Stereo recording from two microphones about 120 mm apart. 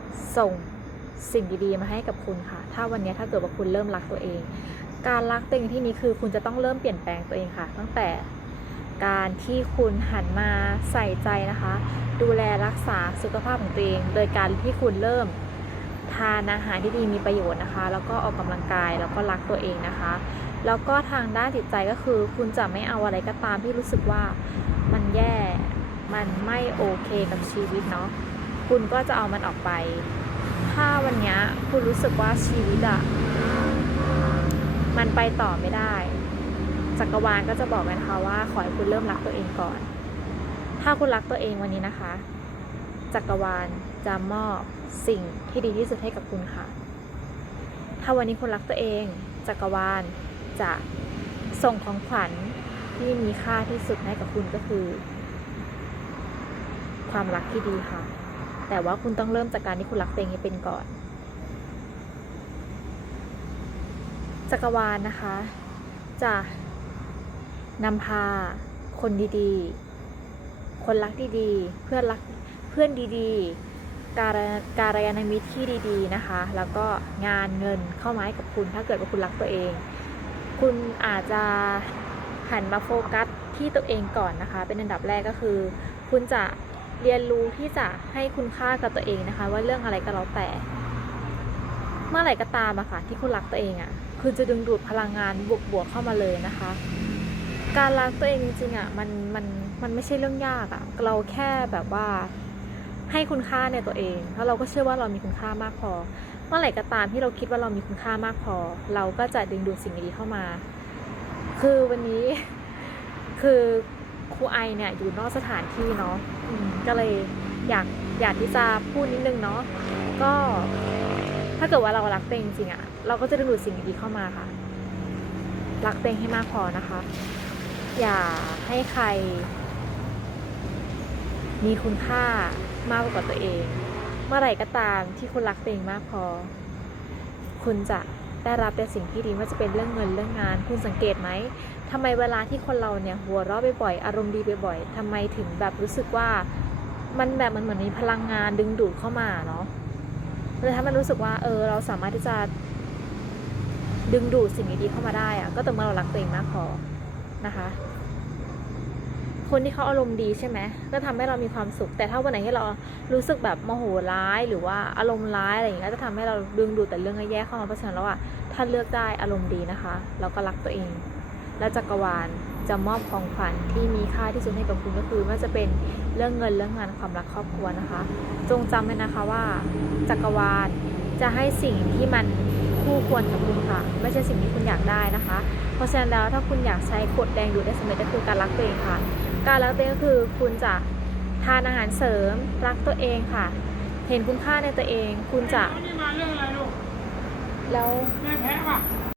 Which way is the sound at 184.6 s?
20° left (ahead or behind).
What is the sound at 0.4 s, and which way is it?
Speech, 20° left (ahead or behind).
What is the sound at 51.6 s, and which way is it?
A woman's voice, 20° left (ahead or behind).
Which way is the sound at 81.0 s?
15° left (ahead or behind).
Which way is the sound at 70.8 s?
20° left (ahead or behind).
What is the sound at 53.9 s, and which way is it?
A woman's voice, 20° left (ahead or behind).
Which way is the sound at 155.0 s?
15° left (ahead or behind).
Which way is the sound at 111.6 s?
20° left (ahead or behind).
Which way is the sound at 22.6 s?
20° left (ahead or behind).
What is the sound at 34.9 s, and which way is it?
Speech, 20° left (ahead or behind).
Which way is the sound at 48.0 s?
20° left (ahead or behind).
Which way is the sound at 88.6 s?
15° left (ahead or behind).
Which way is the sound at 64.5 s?
15° left (ahead or behind).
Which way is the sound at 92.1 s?
20° left (ahead or behind).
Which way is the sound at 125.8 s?
10° left (ahead or behind).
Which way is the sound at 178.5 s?
15° left (ahead or behind).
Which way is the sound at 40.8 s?
20° left (ahead or behind).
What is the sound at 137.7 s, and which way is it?
Speech, 20° left (ahead or behind).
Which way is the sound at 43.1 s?
15° left (ahead or behind).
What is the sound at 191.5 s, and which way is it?
A woman's voice, 15° left (ahead or behind).